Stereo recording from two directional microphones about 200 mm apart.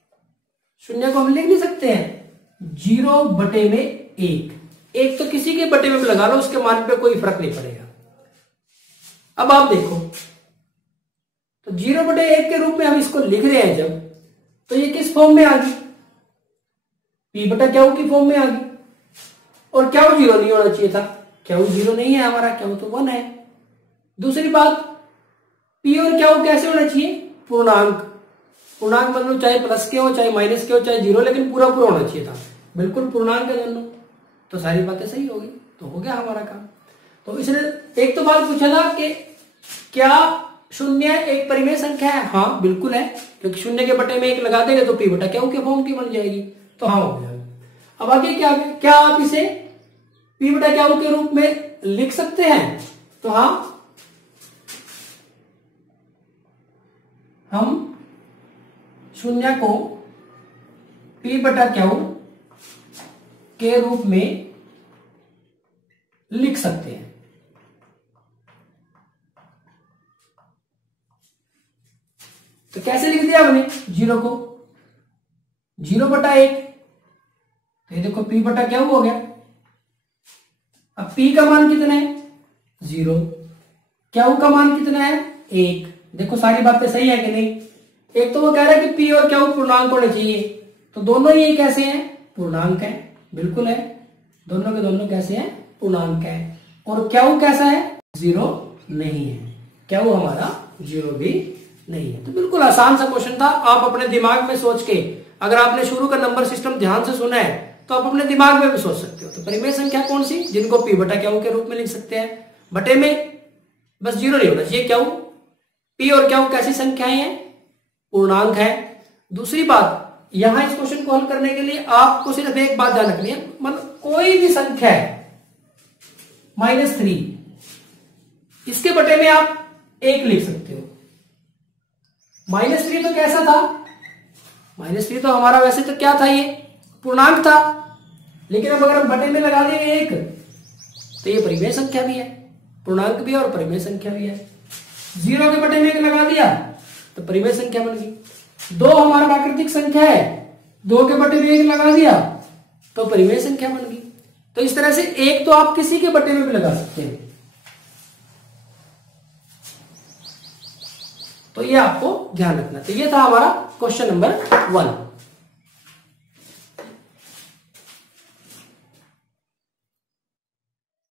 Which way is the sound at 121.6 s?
Centre (ahead or behind).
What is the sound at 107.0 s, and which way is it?
A woman's voice, centre (ahead or behind).